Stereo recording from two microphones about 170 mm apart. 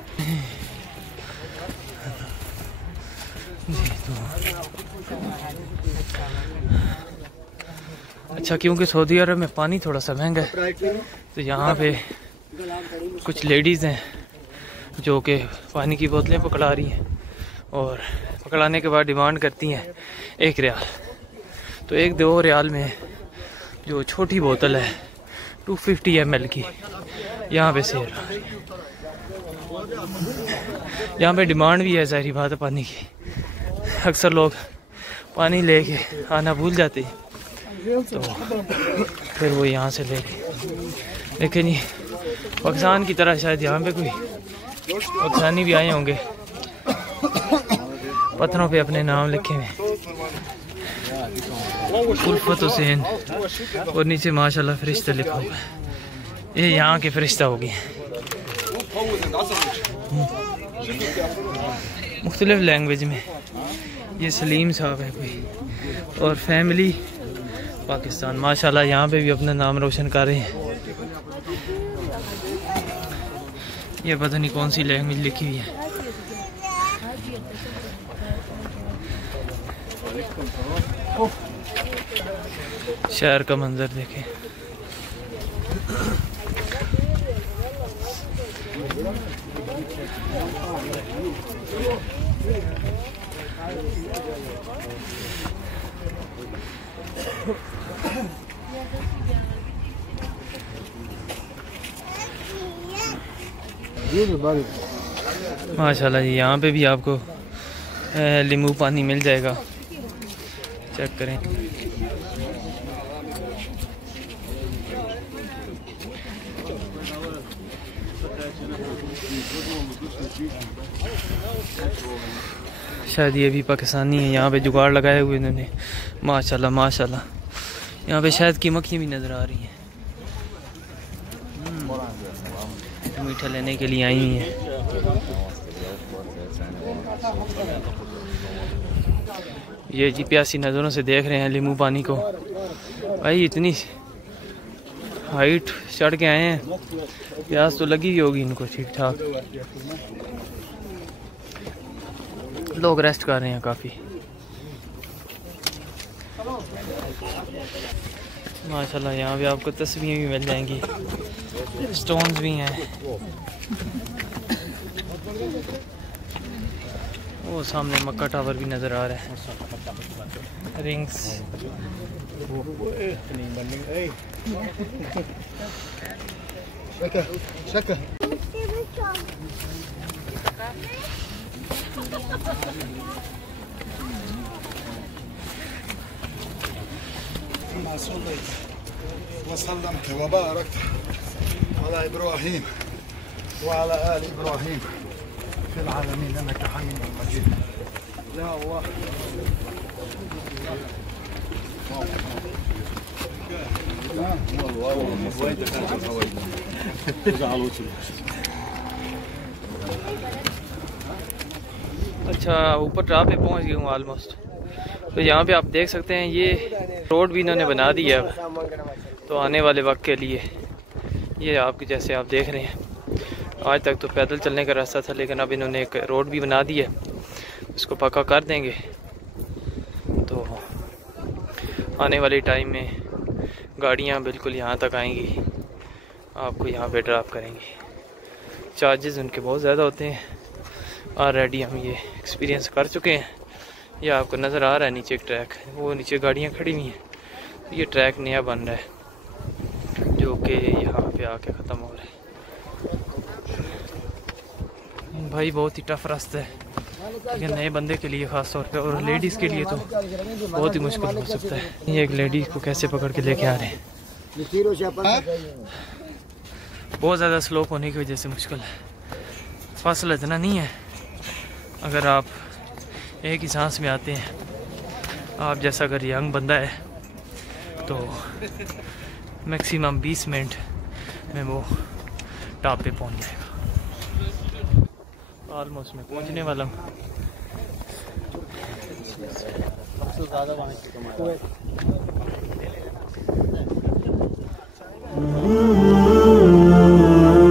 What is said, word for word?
तो अच्छा, क्योंकि सऊदी अरब में पानी थोड़ा सा महंगा है तो यहाँ पे कुछ लेडीज़ हैं जो कि पानी की बोतलें पकड़ा रही हैं और पकड़ाने के बाद डिमांड करती हैं एक रियाल। तो एक दो रियाल में जो छोटी बोतल है टू फिफ्टी एम एल की यहाँ पे सेल रहा है। यहाँ पे डिमांड भी है, ज़ाहिर बात है पानी की। अक्सर लोग पानी लेके आना भूल जाते हैं तो फिर वो यहाँ से लेके। लेकिन ये पाकिस्तान की तरह शायद यहाँ पे कोई पाकिस्तानी भी आए होंगे, पत्थरों पे अपने नाम लिखे हुए, उल्फत हुसैन, और नीचे माशाल्लाह फरिश्ता लिखा हुआ है। ये यहाँ के फरिश्ता होगी। मुख्तलिफ लैंग्वेज में। ये सलीम साहब है कोई, और फैमिली पाकिस्तान माशाल्लाह यहाँ पे भी अपना नाम रोशन कर रहे हैं। ये पता नहीं कौन सी लैंग्वेज लिखी हुई है। शहर का मंजर देखें। माशाल्लाह जी, यहाँ पे भी आपको नींबू पानी मिल जाएगा। चेक करें। शायद ये भी पाकिस्तानी है। यहाँ पे जुगाड़ लगाए हुए इन्होंने। माशाल्लाह माशाल्लाह। यहाँ पे शहद की मक्खी भी नज़र आ रही है। मीठा लेने के लिए आई हुई है। ये जी प्यासी नज़रों से देख रहे हैं नींबू पानी को। भाई इतनी हाइट चढ़ के आए हैं, प्यास तो लगी हुई होगी इनको ठीक ठाक। लोग रेस्ट कर रहे हैं काफ़ी। माशाल्लाह यहाँ भी आपको तस्वीरें भी मिल जाएंगी, स्टोन्स भी हैं। वो सामने मक्का टावर भी नज़र आ रहा है। रिंग्स وسلمت وباركت على إبراهيم وعلى آل إبراهيم في العالمين إنك حميد مجيد. يا الله अच्छा, ऊपर टॉप पे पहुंच गया हूँ ऑलमोस्ट। तो यहाँ पे आप देख सकते हैं ये रोड भी इन्होंने बना दी है तो आने वाले वक्त के लिए। ये आपके जैसे आप देख रहे हैं, आज तक तो पैदल चलने का रास्ता था, लेकिन अब इन्होंने एक रोड भी बना दी है। इसको पक्का कर देंगे तो आने वाले टाइम में गाड़ियाँ बिल्कुल यहाँ तक आएंगी, आपको यहाँ पे ड्रॉप करेंगी। चार्जेस उनके बहुत ज़्यादा होते हैं, ऑलरेडी हम ये एक्सपीरियंस कर चुके हैं। ये आपको नज़र आ रहा है नीचे एक ट्रैक, वो नीचे गाड़ियाँ खड़ी हुई हैं। तो ये ट्रैक नया बन रहा है जो कि यहाँ पे आके ख़त्म हो रहा है। भाई बहुत ही टफ रास्ता है, ये नए बंदे के लिए ख़ास तौर पे, और लेडीज़ के लिए तो बहुत ही मुश्किल हो सकता है। ये एक लेडीज़ को कैसे पकड़ के लेके आ रहे हैं। बहुत ज़्यादा स्लोप होने की वजह से मुश्किल है। फासला इतना नहीं है, अगर आप एक ही सांस में आते हैं। आप जैसा अगर यंग बंदा है तो मैक्सिमम बीस मिनट में वो टॉप पे पहुंच जाएगा। ऑलमोस्ट मैं पहुंचने वाला हूँ। सबसे ज़्यादा वहाँ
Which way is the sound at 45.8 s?
Centre (ahead or behind).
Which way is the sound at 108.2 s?
Centre (ahead or behind).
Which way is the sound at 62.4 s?
5° right (ahead or behind).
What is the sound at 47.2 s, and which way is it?
Cough, 30° left (ahead or behind).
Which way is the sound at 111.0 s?
5° left (ahead or behind).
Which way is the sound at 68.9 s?
20° right (ahead or behind).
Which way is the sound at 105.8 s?
5° left (ahead or behind).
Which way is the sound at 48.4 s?
10° left (ahead or behind).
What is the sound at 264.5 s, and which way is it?
Speech, 25° left (ahead or behind).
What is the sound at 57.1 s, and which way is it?
Speech, centre (ahead or behind).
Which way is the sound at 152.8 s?
15° left (ahead or behind).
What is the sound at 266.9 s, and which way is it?
Speech, centre (ahead or behind).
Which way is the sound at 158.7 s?
10° right (ahead or behind).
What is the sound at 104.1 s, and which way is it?
Speech, 5° left (ahead or behind).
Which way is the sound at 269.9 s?
Centre (ahead or behind).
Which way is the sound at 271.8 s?
Centre (ahead or behind).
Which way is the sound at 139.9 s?
Centre (ahead or behind).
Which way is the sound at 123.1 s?
10° left (ahead or behind).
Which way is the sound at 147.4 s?
10° right (ahead or behind).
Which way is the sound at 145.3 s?
Centre (ahead or behind).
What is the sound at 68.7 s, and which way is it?
Speech, centre (ahead or behind).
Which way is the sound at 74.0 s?
20° left (ahead or behind).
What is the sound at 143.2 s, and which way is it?
Speech, 5° left (ahead or behind).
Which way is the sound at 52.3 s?
20° left (ahead or behind).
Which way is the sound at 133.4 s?
Centre (ahead or behind).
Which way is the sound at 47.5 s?
45° left (ahead or behind).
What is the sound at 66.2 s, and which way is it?
Speech, 15° left (ahead or behind).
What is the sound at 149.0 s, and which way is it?
Speech, 25° left (ahead or behind).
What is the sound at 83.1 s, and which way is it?
Speech, centre (ahead or behind).